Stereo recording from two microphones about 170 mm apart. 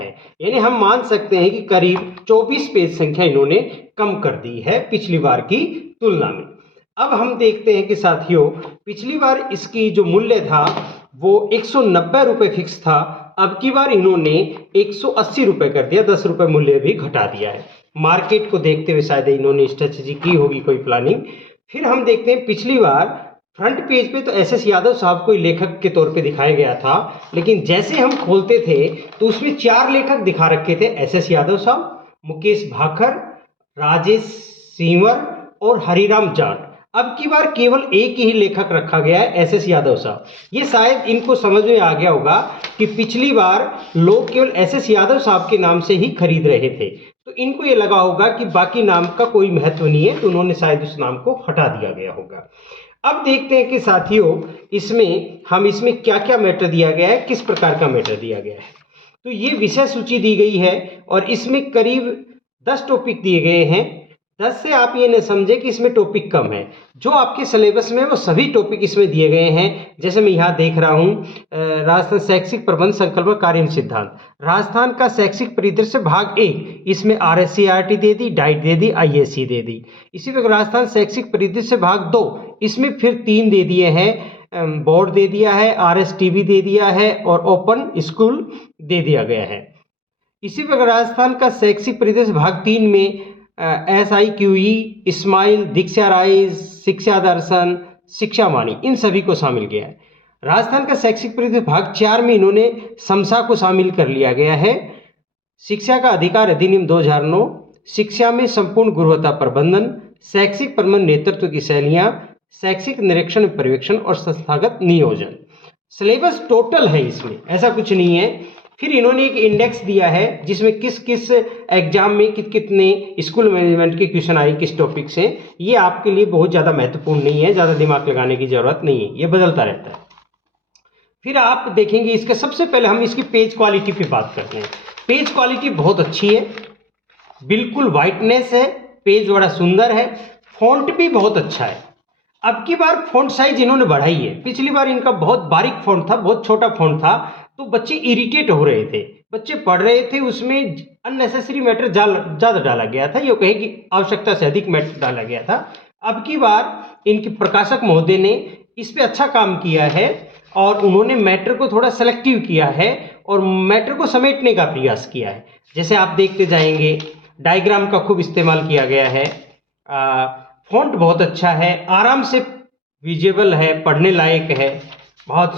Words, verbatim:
यानी हम मान सकते हैं कि करीब चौबीस पेज संख्या इन्होंने कम कर दी है पिछली बार की तुलना में। अब हम देखते हैं कि साथियों पिछली बार इसकी जो मूल्य था वो एक सौ नब्बे रुपये फिक्स था, अब की बार इन्होंने एक सौ अस्सी रुपये कर दिया, दस रुपये मूल्य भी घटा दिया है। मार्केट को देखते हुए शायद इन्होंने स्ट्रेटेजी की होगी कोई प्लानिंग। फिर हम देखते हैं पिछली बार फ्रंट पेज पे तो एस एस यादव साहब को लेखक के तौर पे दिखाया गया था, लेकिन जैसे हम खोलते थे तो उसमें चार लेखक दिखा रखे थे, एस एस यादव साहब, मुकेश भाकर, राजेश सिंवर और हरिराम जाट। अब की बार केवल एक ही लेखक रखा गया है, एस एस यादव साहब। ये शायद इनको समझ में आ गया होगा कि पिछली बार लोग केवल एस एस यादव साहब के नाम से ही खरीद रहे थे, तो इनको ये लगा होगा कि बाकी नाम का कोई महत्व नहीं है, तो उन्होंने शायद उस नाम को हटा दिया गया होगा। अब देखते हैं कि साथियों इसमें हम इसमें क्या क्या मैटर दिया गया है, किस प्रकार का मैटर दिया गया है। तो ये विषय सूची दी गई है और इसमें करीब दस टॉपिक दिए गए हैं। दस से आप ये न समझे कि इसमें टॉपिक कम है, जो आपके सिलेबस में वो सभी टॉपिक इसमें दिए गए हैं। जैसे मैं यहाँ देख रहा हूँ राजस्थान शैक्षिक प्रबंध संकल्प कार्य सिद्धांत, राजस्थान का शैक्षिक परिदृश्य भाग एक, इसमें R S C R T they the, diet they the, I S C दे दी। इसी प्रकार राजस्थान शैक्षिक परिदृश्य भाग दो, इसमें फिर तीन दे दिए हैं, बोर्ड दे दिया है, आर एस टी भी दे दिया है और ओपन स्कूल दे दिया गया है। इसी प्रकार राजस्थान का शैक्षिक परिदृश्य भाग तीन में S I Q E, Ismail, Diksha rise, शिक्षा दर्शन, शिक्षा वाणी, इन सभी को शामिल किया है। राजस्थान का शैक्षिक परिदृश्य भाग चार में इन्होंने समसा को शामिल कर लिया गया है। शिक्षा का अधिकार अधिनियम दो हज़ार नौ, शिक्षा में संपूर्ण गुणवत्ता प्रबंधन, शैक्षिक प्रबंधन नेतृत्व की शैलियाँ, शैक्षिक निरीक्षण पर्यवेक्षण और संस्थागत नियोजन। सिलेबस टोटल है इसमें, ऐसा कुछ नहीं है। फिर इन्होंने एक इंडेक्स दिया है जिसमें किस किस एग्जाम में कित कितने स्कूल मैनेजमेंट के क्वेश्चन आए किस टॉपिक से। ये आपके लिए बहुत ज़्यादा महत्वपूर्ण नहीं है, ज़्यादा दिमाग लगाने की ज़रूरत नहीं है, ये बदलता रहता है। फिर आप देखेंगे इसके सबसे पहले हम इसकी पेज क्वालिटी पे बात करते हैं। पेज क्वालिटी बहुत अच्छी है, बिल्कुल वाइटनेस है, पेज बड़ा सुंदर है, फॉन्ट भी बहुत अच्छा है। अब की बार फॉन्ट साइज इन्होंने बढ़ाई है, पिछली बार इनका बहुत बारीक फॉन्ट था, बहुत छोटा फॉन्ट था, तो बच्चे इरिटेट हो रहे थे, बच्चे पढ़ रहे थे, उसमें अननेसेसरी मैटर ज़्यादा डाला गया था, ये कहें कि आवश्यकता से अधिक मैटर डाला गया था। अब की बार इनके प्रकाशक महोदय ने इस पे अच्छा काम किया है और उन्होंने मैटर को थोड़ा सेलेक्टिव किया है और मैटर को समेटने का प्रयास किया है। जैसे आप देखते जाएंगे डायग्राम का खूब इस्तेमाल किया गया है, फॉन्ट बहुत अच्छा है, आराम से विजिबल है, पढ़ने लायक है, बहुत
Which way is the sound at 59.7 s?
40° right (ahead or behind).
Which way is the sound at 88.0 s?
25° right (ahead or behind).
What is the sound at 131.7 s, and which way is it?
A man's voice, 30° right (ahead or behind).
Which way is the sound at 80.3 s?
30° right (ahead or behind).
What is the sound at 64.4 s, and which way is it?
A man's voice, 25° right (ahead or behind).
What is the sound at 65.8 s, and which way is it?
A man's voice, 30° right (ahead or behind).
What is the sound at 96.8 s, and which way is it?
Speech, 30° right (ahead or behind).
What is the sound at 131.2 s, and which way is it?
A woman's voice, 35° right (ahead or behind).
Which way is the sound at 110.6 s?
30° right (ahead or behind).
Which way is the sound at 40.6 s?
45° right (ahead or behind).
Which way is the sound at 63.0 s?
30° right (ahead or behind).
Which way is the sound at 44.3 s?
35° right (ahead or behind).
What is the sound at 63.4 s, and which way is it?
A man's voice, 45° right (ahead or behind).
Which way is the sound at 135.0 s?
35° right (ahead or behind).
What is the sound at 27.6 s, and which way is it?
Speech, 30° right (ahead or behind).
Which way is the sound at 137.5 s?
35° right (ahead or behind).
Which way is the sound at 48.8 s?
30° right (ahead or behind).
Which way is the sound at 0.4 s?
25° right (ahead or behind).